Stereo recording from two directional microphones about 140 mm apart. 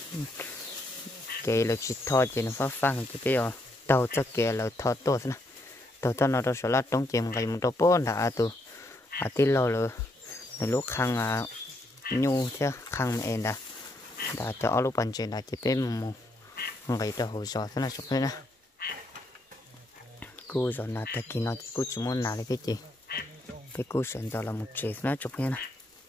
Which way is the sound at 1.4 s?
20° left (ahead or behind).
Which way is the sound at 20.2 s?
10° left (ahead or behind).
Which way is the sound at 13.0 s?
20° left (ahead or behind).